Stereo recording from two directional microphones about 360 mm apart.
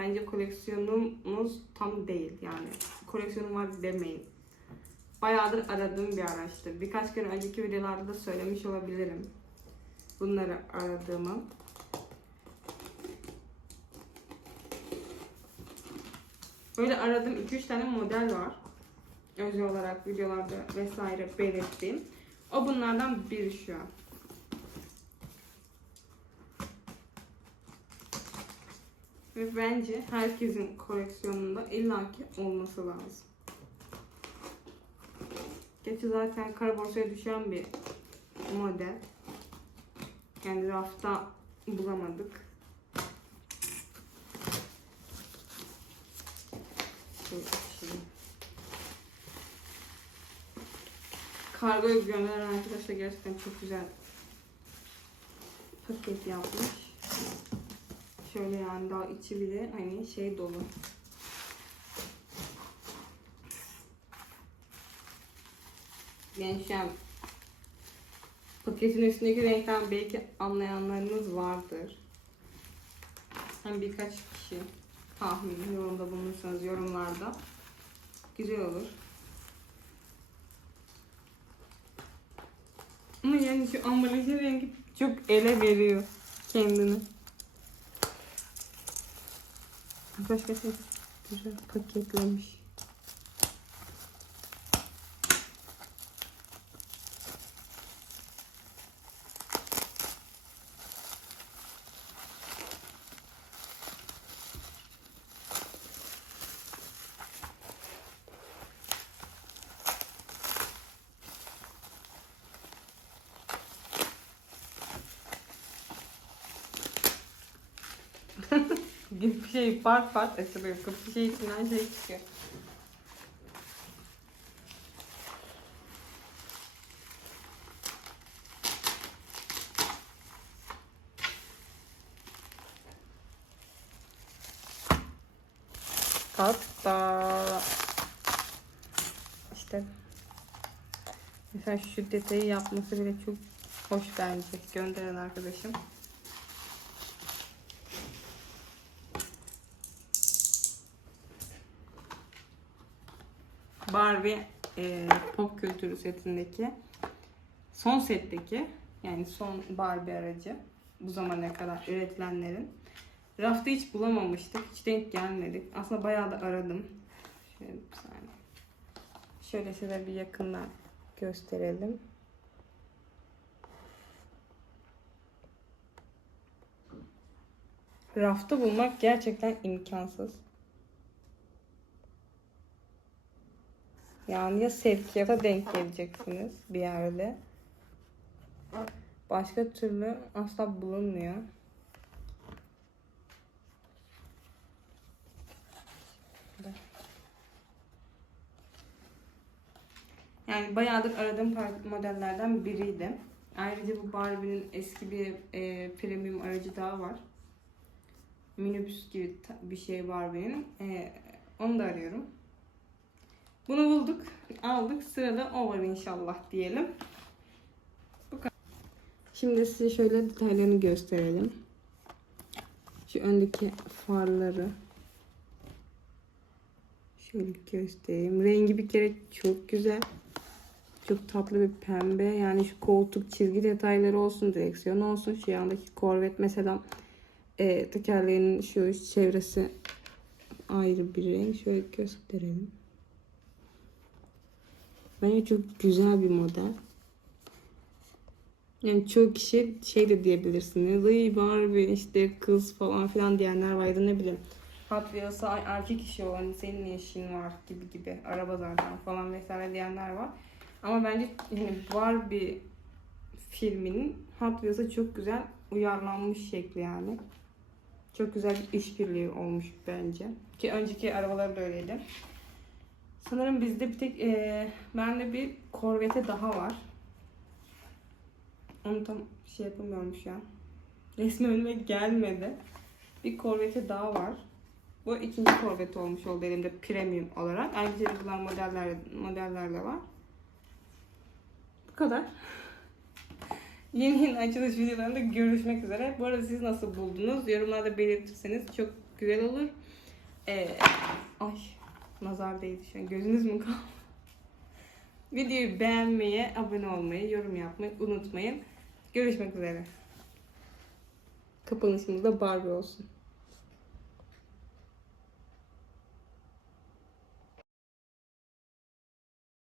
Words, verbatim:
Bence koleksiyonumuz tam değil yani. Koleksiyonum var demeyin. Bayağıdır aradığım bir araçtı. Birkaç gün önceki videolarda da söylemiş olabilirim bunları aradığımı. Böyle aradığım iki üç tane model var. Özel olarak videolarda vesaire belirttiğim. O bunlardan biri şu an. Ve bence herkesin koleksiyonunda illaki olması lazım. Geçi zaten kara borsaya düşen bir model. Yani rafta bulamadık. Şöyle açayım. Kargoya gönderen arkadaşlar gerçekten çok güzel paket yapmış. Şöyle yani daha içi bile hani şey dolu. Yani şu an paketin üstündeki renkten belki anlayanlarınız vardır. Hani birkaç kişi tahmin yorumda bulunursanız yorumlarda güzel olur. Ama yani şu ambalajın rengi çok ele veriyor kendini. Başka şey güzel paketlemiş. Bir şey part part açılıyor. Bir şey içinden şey çıkıyor. Hatta işte mesela şu detayı yapması bile çok hoş bence gönderen arkadaşım. Barbie e, pop kültürü setindeki son setteki yani son Barbie aracı bu zamana kadar üretilenlerin rafta hiç bulamamıştık, hiç denk gelmedik. Aslında bayağı da aradım. Şöyle bir saniye. Şöyle size bir yakından gösterelim. Rafta bulmak gerçekten imkansız. Yani ya sevkiyata denk geleceksiniz bir yerde. Başka türlü asla bulunmuyor. Yani bayağıdır aradığım modellerden biriydi. Ayrıca bu Barbie'nin eski bir e, premium aracı daha var. Minibüs gibi bir şey Barbie'nin. E, onu da arıyorum. Bunu bulduk, aldık. Sırada o var inşallah diyelim. Bu kadar. Şimdi size şöyle detaylarını gösterelim. Şu öndeki farları şöyle göstereyim. Rengi bir kere çok güzel. Çok tatlı bir pembe. Yani şu koltuk çizgi detayları olsun, direksiyon olsun. Şu yandaki korvet mesela e, tekerleğinin şu çevresi ayrı bir renk. Şöyle gösterelim. Bence çok güzel bir model. Yani çok kişi şey de diyebilirsiniz. Ay Barbie işte kız falan filan diyenler vardı, ne bileyim. Hot Wheels'a erkek işi olan senin ne işin var gibi gibi. Araba zaten falan vesaire diyenler var. Ama bence yani Barbie filminin Hot Wheels'a çok güzel uyarlanmış şekli yani. Çok güzel bir işbirliği olmuş bence. Ki önceki arabaları da öyleydi. Sanırım bizde bir tek e, bende bir Corvette daha var. Onu tam şey yapamıyorum şu an. Resmi önüme gelmedi. Bir Corvette daha var. Bu ikinci Corvette olmuş oldu elimde premium olarak. Ayrıca bunlar modeller modellerle var. Bu kadar. Yeni yeni açılış videolarında görüşmek üzere. Bu arada siz nasıl buldunuz? Yorumlarda belirtirseniz çok güzel olur. Ee, ay nazar değdi şu an. Gözünüz mü kaldı? Videoyu beğenmeyi, abone olmayı, yorum yapmayı unutmayın. Görüşmek üzere. Kapanışımız da Barbie olsun.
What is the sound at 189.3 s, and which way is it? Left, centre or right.
Speech, centre.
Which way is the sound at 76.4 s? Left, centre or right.
Centre.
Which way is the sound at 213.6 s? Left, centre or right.
Centre.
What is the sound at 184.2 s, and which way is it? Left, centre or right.
A woman's voice, centre.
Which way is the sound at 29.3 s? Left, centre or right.
Centre.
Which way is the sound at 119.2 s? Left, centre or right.
Centre.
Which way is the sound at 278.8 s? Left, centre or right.
Centre.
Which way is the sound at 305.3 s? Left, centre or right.
Centre.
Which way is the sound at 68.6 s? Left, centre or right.
Centre.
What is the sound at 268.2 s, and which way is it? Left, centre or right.
Speech, centre.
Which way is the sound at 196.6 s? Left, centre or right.
Centre.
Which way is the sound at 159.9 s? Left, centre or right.
Centre.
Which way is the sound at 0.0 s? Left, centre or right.
Centre.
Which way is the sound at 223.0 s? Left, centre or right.
Centre.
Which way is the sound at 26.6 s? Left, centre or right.
Centre.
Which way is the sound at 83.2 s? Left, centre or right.
Centre.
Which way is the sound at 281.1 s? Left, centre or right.
Centre.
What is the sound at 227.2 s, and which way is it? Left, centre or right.
A woman's voice, centre.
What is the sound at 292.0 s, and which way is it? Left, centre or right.
Speech, centre.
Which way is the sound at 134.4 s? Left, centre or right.
Centre.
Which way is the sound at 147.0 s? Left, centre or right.
Centre.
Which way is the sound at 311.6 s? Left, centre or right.
Centre.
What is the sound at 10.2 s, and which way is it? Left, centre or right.
Speech, centre.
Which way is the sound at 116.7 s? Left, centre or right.
Centre.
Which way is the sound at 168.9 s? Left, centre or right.
Centre.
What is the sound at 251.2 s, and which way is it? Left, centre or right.
Speech, centre.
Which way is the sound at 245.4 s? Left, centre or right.
Centre.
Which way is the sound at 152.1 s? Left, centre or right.
Centre.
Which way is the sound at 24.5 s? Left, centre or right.
Centre.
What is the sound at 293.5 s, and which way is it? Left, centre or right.
Speech, centre.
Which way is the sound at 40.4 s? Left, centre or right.
Centre.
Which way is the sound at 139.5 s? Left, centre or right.
Centre.